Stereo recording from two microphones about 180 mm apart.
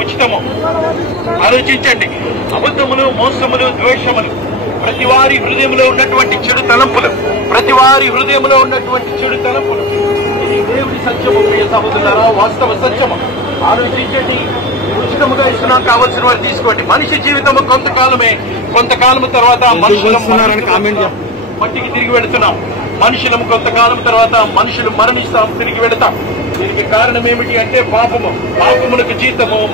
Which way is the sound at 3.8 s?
45° left (ahead or behind).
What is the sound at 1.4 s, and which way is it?
Speech, 45° left (ahead or behind).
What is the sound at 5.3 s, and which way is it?
Speech, 45° left (ahead or behind).